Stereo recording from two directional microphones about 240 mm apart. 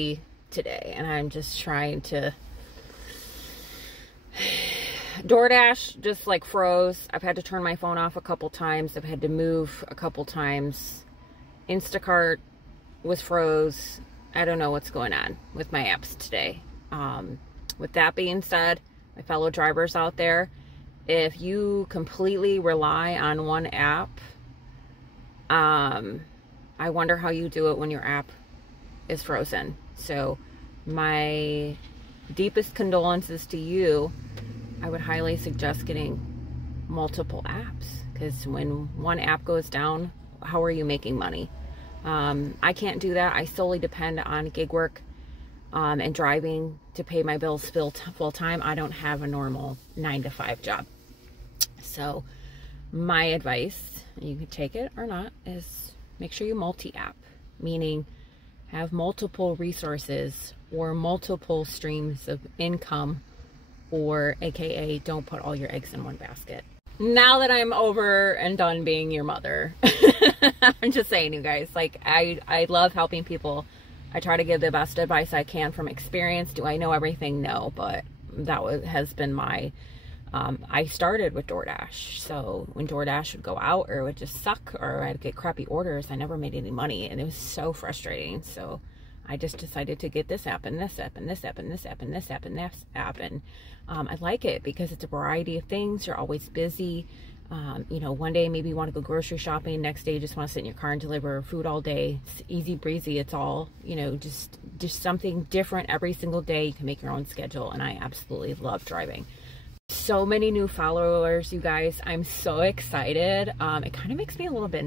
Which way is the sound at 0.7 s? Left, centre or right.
Centre.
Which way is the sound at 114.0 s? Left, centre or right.
Centre.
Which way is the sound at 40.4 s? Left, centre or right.
Centre.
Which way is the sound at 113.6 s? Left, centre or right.
Right.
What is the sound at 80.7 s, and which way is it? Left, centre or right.
Speech, centre.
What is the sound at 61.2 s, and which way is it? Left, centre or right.
Speech, centre.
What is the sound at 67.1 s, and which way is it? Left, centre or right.
Speech, centre.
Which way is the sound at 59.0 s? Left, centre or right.
Centre.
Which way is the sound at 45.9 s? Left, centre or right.
Centre.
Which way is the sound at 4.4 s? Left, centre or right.
Centre.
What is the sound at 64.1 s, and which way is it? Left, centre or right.
Speech, centre.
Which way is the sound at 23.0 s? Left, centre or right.
Centre.